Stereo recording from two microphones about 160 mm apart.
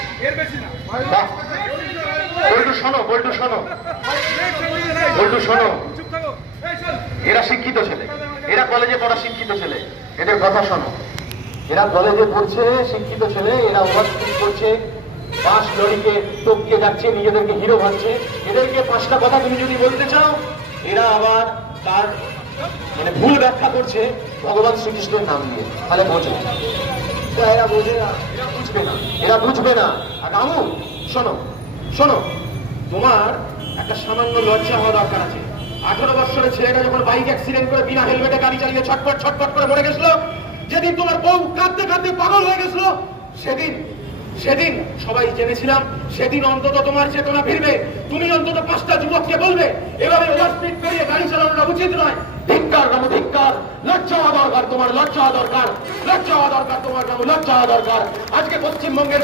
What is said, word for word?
বল্টু শোনো বল্টু শোনো বল্টু শোনো এরা শিক্ষিত ছেলে, এরা কলেজে পড়া শিক্ষিত ছেলে, এদের কথা শোনো। এরা কলেজে পড়ছে, শিক্ষিত ছেলে, এরা ওভারস্পিড করছে, বাস লরিকে টপকে যাচ্ছে, নিজেদেরকে হিরো ভাবছে। এদেরকে পাঁচটা কথা তুমি যদি বলতে চাও, এরা আবার তার মানে ভুল ব্যাখ্যা করছে ভগবান শ্রীকৃষ্ণের নাম দিয়ে, তাহলে বোঝো। এরা বোঝে না, এরা বুঝবে না, এরা বুঝবে না। আর রামু শোনো শোনো, তোমার একটা সামান্য লজ্জা হওয়া দরকার আছে। আঠারো বছরের ছেলেটা যখন বাইক অ্যাক্সিডেন্ট করে বিনা হেলমেটে গাড়ি চালিয়ে ছটফট ছটফট করে মরে গেছিল, যেদিন তোমার বউ কাঁদতে কাঁদতে পাগল হয়ে গেছিল, সেদিন সেদিন সবাই জেনেছিলাম, সেদিন অন্তত তোমার চেতনা ফিরবে। তুমি অন্তত পাঁচটা যুবককে বলবে এভাবে ওভারস্পিড করিয়ে গাড়ি চালানোটা উচিত নয়। ধিক্কার রামু ধিক্কার, লজ্জা হওয়া দরকার তোমার, লজ্জা হওয়া দরকার, লজ্জা হওয়া দরকার তোমার রামু, লজ্জা হওয়া দরকার। আজকে পশ্চিমবঙ্গের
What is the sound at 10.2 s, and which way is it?
Speech, 30° left (ahead or behind).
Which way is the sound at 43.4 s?
20° left (ahead or behind).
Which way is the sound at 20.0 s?
35° left (ahead or behind).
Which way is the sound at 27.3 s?
25° left (ahead or behind).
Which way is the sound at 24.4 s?
30° left (ahead or behind).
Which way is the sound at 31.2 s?
40° left (ahead or behind).